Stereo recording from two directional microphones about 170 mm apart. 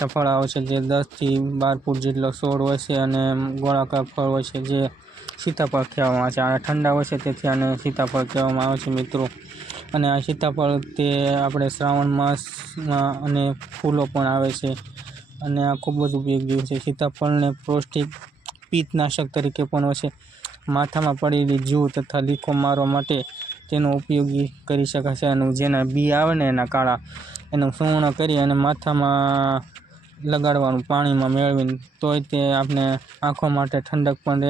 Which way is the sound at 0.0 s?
20° right (ahead or behind).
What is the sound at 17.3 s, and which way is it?
Speech, 30° right (ahead or behind).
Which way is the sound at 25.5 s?
15° right (ahead or behind).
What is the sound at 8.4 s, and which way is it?
Speech, 25° right (ahead or behind).